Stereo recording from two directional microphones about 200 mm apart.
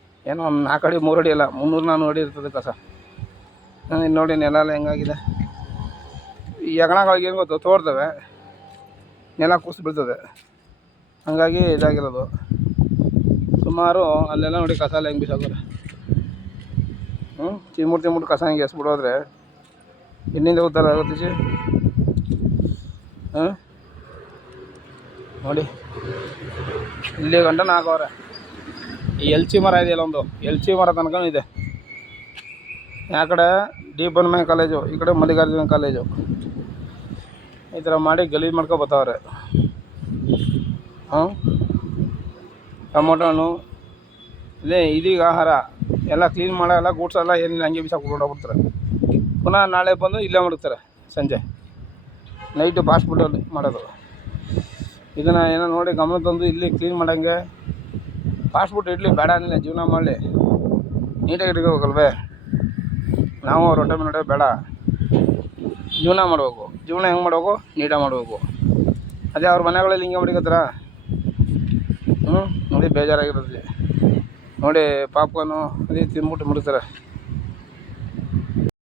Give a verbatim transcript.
ಏನೋ ಒಂದು ನಾಲ್ಕು ಅಡಿ ಮೂರು ಅಡಿ ಅಲ್ಲ ಮುನ್ನೂರು ನಾನ್ನೂರು ಅಡಿ ಇರ್ತದೆ ಕಸ. ನೋಡಿ ನೆಲ ಎಲ್ಲ ಹೆಂಗಾಗಿದೆ. ಈ ಹೆಗಣಗಳಿಗೆ ಏನು ಗೊತ್ತು, ತೋಡ್ತವೆ, ನೆಲ ಕೂಸಿ ಬೀಳ್ತದೆ, ಹಾಗಾಗಿ ಇದಾಗಿರೋದು. ಸುಮಾರು ಅಲ್ಲೆಲ್ಲ ನೋಡಿ ಕಸ ಎಲ್ಲ ಹೆಂಗೆ ಬಿಸಾಕೋರೆ. ಹ್ಞೂ ಚಿಮುಟ್ ಚಿಮುಟ್ ಕಸ ಹಿಂಗೆ ಎಸ್ಬಿಡೋದ್ರೆ ಇನ್ನಿಂದ ಉತ್ತರ ಆಗುತ್ತೆ ಚಿ. ಹಾಂ ನೋಡಿ ಇಲ್ಲಿ ಗಂಟೆ ಹಾಕವ್ರೆ. ಈ ಎಲ್ಚಿ ಮರ ಇದೆಯಲ್ಲ, ಒಂದು ಎಲ್ಚಿ ಮರ ತನಕ ಇದೆ. ಆ ಕಡೆ ಡಿ ಬನ್ಮೆ ಕಾಲೇಜು, ಈ ಕಡೆ ಮಲ್ಲಿಕಾರ್ಜುನ ಕಾಲೇಜು. ಈ ಥರ ಮಾಡಿ ಗಲೀಜು ಮಾಡ್ಕೊ ಬರ್ತಾವ್ರೆ. ಹಾಂ ಟೊಮೊಟೊ ಹಣ್ಣು ಇದೇ ಇದೀಗ ಆಹಾರ ಎಲ್ಲ ಕ್ಲೀನ್ ಮಾಡೋಲ್ಲ, ಗೂಡ್ಸಲ್ಲ, ಏನಿಲ್ಲ, ಹಂಗೆ ಬಿಸಾಕಿ ಹೊರಡೋಗ್ಬಿಡ್ತಾರೆ. ಪುನಃ ನಾಳೆ ಬಂದು ಇಲ್ಲೇ ಮಾಡ್ತಾರೆ ಸಂಜೆ ನೈಟು ಫಾಸ್ಟ್ ಫುಡ್ಡಲ್ಲಿ ಮಾಡೋದು. ಇದನ್ನು ಏನೋ ನೋಡಿ ಗಮನ ತಂದು ಇಲ್ಲಿ ಕ್ಲೀನ್ ಮಾಡೋಂಗೆ. ಫಾಸ್ಟ್ ಫುಡ್ ಇಡ್ಲಿ ಬೇಡ ಅನ್ನಿಲ್ಲ, ಜೀವನ ಮಾಡಲಿ, ನೀಟಾಗಿ ಇಟ್ಕೋಬೇಕಲ್ವೇ. ನಾವು ರೊಟ್ಟೆ ಮೇಲೆ ಬೇಡ, ಜೀವನ ಮಾಡಬೇಕು. ಜೀವನ ಹೆಂಗೆ ಮಾಡಬೇಕು, ನೀಟಾಗಿ ಮಾಡಬೇಕು. ಅದೇ ಅವ್ರ ಮನೆಗಳಲ್ಲಿ ಹಿಂಗೆ ಮಡಿಕತ್ತಾರ. ಹ್ಞೂ ನೋಡಿ ಬೇಜಾರಾಗಿರುತ್ತೆ ನೋಡಿ. ಪಾಪ್ಕಾರ್ನು ಅದೇ ತಿಂದ್ಬಿಟ್ಟು ಮುಡ್ತಾರೆ.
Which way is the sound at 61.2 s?
20° left (ahead or behind).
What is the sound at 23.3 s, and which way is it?
A man's voice, 10° left (ahead or behind).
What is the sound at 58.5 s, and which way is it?
Speech, 25° left (ahead or behind).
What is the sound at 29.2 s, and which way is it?
Speech, 5° left (ahead or behind).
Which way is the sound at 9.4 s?
10° left (ahead or behind).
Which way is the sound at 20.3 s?
20° left (ahead or behind).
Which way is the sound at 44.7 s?
5° right (ahead or behind).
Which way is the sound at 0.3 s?
10° left (ahead or behind).